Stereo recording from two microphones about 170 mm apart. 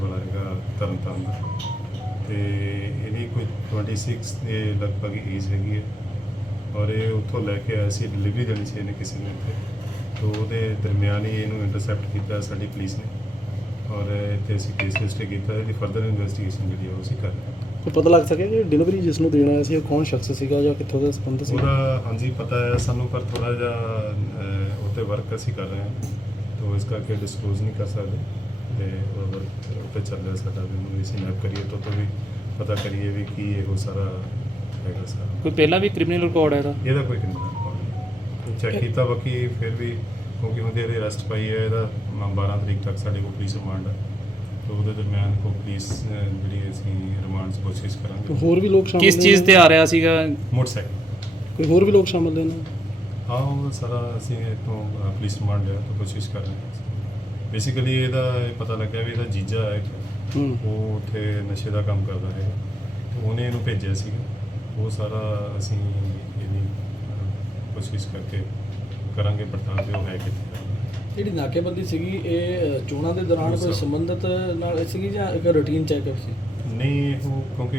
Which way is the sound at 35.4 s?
10° right (ahead or behind).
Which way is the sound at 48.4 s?
50° left (ahead or behind).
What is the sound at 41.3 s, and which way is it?
Speech, 15° left (ahead or behind).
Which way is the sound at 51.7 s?
55° left (ahead or behind).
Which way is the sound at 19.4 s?
55° left (ahead or behind).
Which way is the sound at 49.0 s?
5° right (ahead or behind).